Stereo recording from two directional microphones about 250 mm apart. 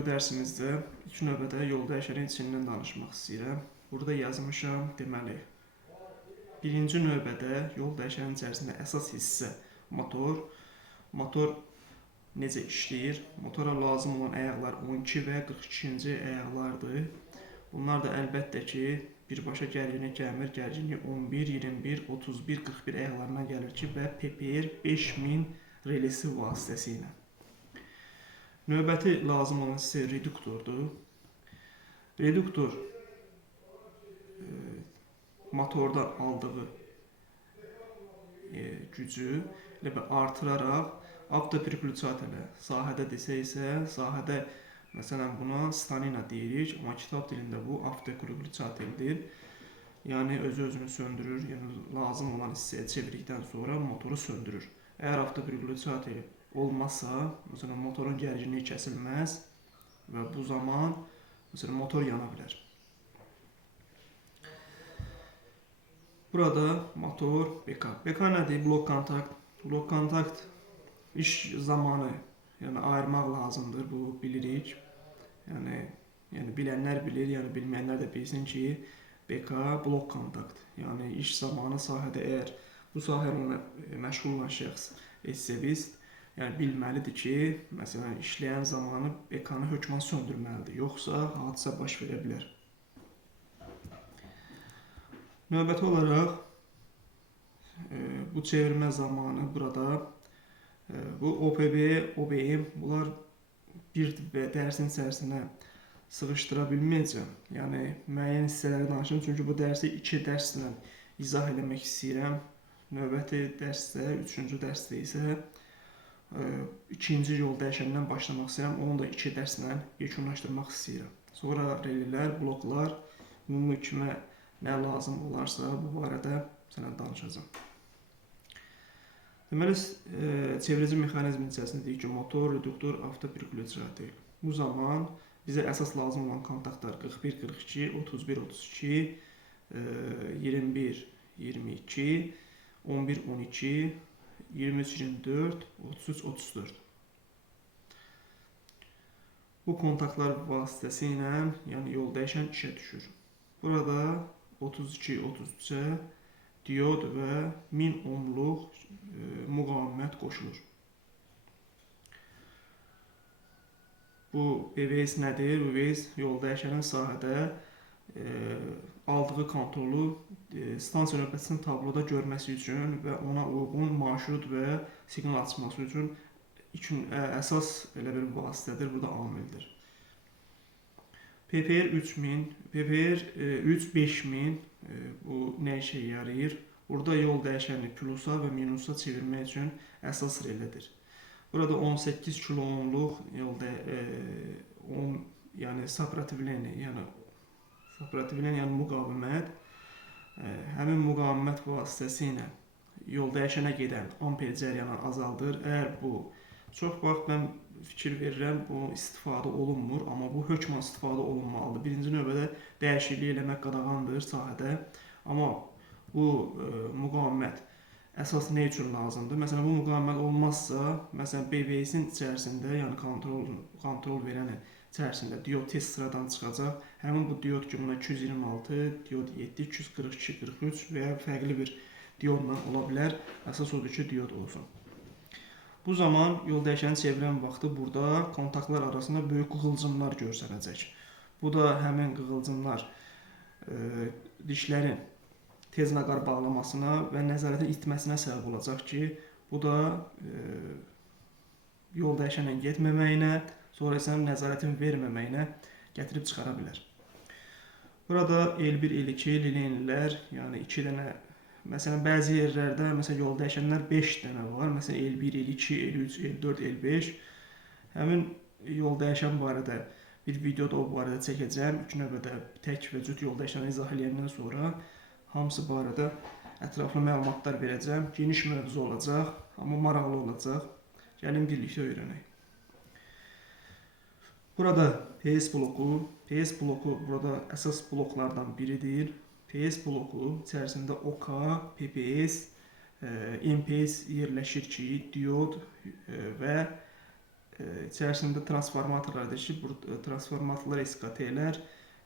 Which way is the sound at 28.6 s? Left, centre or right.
Right.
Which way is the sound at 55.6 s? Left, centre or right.
Right.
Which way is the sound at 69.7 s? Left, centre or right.
Right.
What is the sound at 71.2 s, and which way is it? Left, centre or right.
Speech, right.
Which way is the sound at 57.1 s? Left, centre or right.
Right.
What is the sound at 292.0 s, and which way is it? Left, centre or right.
Speech, right.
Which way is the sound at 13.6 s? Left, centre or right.
Right.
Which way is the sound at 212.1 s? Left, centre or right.
Right.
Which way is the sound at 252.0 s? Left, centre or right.
Right.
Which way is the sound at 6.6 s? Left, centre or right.
Right.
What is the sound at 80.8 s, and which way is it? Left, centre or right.
Speech, right.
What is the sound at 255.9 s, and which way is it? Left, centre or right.
Speech, right.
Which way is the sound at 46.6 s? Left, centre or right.
Right.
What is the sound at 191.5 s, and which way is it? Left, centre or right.
Speech, right.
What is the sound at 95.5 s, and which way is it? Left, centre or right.
Speech, right.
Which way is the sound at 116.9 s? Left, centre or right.
Right.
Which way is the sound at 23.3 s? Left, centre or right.
Right.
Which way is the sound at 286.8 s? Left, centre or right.
Right.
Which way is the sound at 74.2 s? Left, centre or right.
Right.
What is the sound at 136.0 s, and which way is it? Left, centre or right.
Speech, right.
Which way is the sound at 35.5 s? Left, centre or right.
Right.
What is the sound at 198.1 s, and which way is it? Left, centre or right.
Speech, right.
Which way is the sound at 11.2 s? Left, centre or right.
Right.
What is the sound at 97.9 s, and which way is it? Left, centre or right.
Speech, right.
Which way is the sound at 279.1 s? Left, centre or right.
Right.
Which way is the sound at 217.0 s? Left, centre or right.
Right.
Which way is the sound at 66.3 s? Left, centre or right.
Right.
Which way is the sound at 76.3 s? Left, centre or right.
Right.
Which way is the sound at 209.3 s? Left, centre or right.
Right.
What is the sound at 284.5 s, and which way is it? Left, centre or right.
Speech, right.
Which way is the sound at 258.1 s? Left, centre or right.
Right.